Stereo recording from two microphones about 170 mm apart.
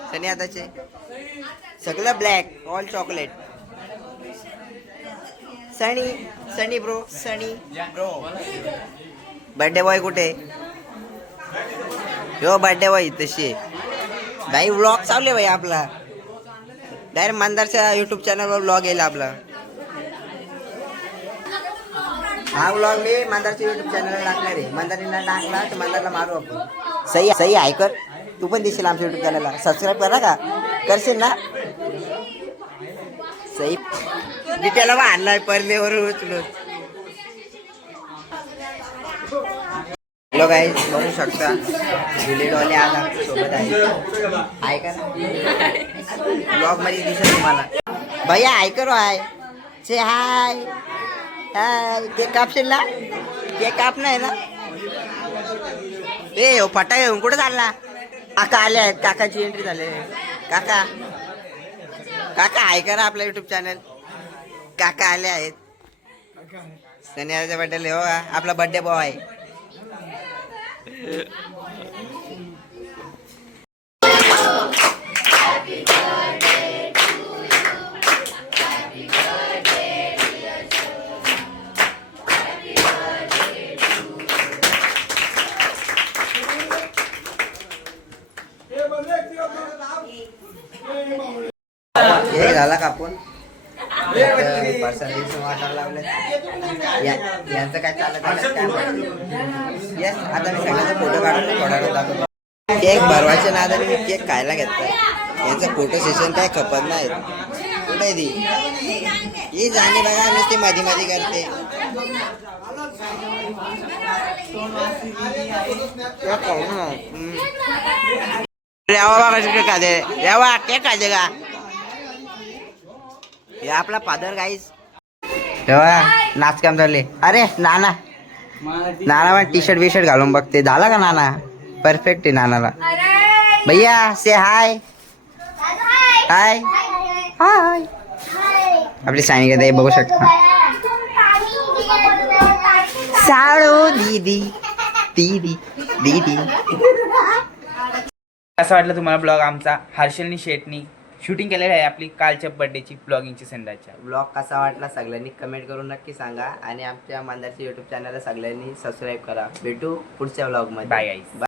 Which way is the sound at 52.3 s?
Centre (ahead or behind).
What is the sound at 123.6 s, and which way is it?
A man's voice, 10° left (ahead or behind).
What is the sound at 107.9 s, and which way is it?
Speech, 50° right (ahead or behind).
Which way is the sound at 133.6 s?
25° left (ahead or behind).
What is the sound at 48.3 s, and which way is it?
A man's voice, centre (ahead or behind).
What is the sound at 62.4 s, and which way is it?
A man's voice, 30° right (ahead or behind).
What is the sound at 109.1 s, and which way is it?
A child's voice, 60° right (ahead or behind).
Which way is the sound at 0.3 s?
20° right (ahead or behind).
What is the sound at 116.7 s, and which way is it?
Speech, 5° right (ahead or behind).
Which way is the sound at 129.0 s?
20° left (ahead or behind).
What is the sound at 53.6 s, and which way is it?
A woman's voice, 10° right (ahead or behind).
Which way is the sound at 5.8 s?
15° right (ahead or behind).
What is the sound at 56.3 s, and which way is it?
A woman's voice, 25° right (ahead or behind).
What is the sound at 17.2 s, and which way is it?
A man's voice, 25° right (ahead or behind).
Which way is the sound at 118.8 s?
5° right (ahead or behind).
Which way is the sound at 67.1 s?
5° right (ahead or behind).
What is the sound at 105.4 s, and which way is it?
A child's voice, 50° right (ahead or behind).